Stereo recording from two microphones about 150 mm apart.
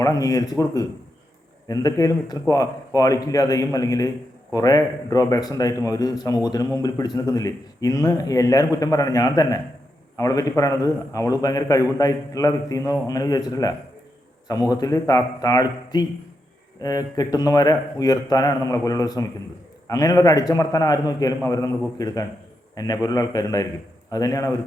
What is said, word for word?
നമ്മൾ അംഗീകരിച്ച് കൊടുക്കുക. എന്തൊക്കെയായാലും ഇത്ര ക്വാ ക്വാളിറ്റി ഇല്ലാതെയും അല്ലെങ്കിൽ കുറേ ഡ്രോബാക്സ് ഉണ്ടായിട്ടും അവർ സമൂഹത്തിന് മുമ്പിൽ പിടിച്ചു നിൽക്കുന്നില്ലേ. ഇന്ന് എല്ലാവരും കുറ്റം പറയണം. ഞാൻ തന്നെ അവളെ പറ്റി പറയണത് അവൾ ഭയങ്കര കഴിവുണ്ടായിട്ടുള്ള വ്യക്തിയെന്നോ അങ്ങനെ വിചാരിച്ചിട്ടില്ല. സമൂഹത്തിൽ താ താഴ്ത്തി കെട്ടുന്നവരെ ഉയർത്താനാണ് നമ്മളെ പോലുള്ളവർ ശ്രമിക്കുന്നത്. അങ്ങനെയുള്ളവർ അടിച്ചമർത്താൻ ആര് നോക്കിയാലും അവരെ നമ്മൾ പൊക്കിയെടുക്കാൻ എന്നെ പോലുള്ള ആൾക്കാരുണ്ടായിരിക്കും. അത് തന്നെയാണ് അവർക്ക്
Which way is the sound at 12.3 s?
20° left (ahead or behind).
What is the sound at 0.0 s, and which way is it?
A man's voice, 20° left (ahead or behind).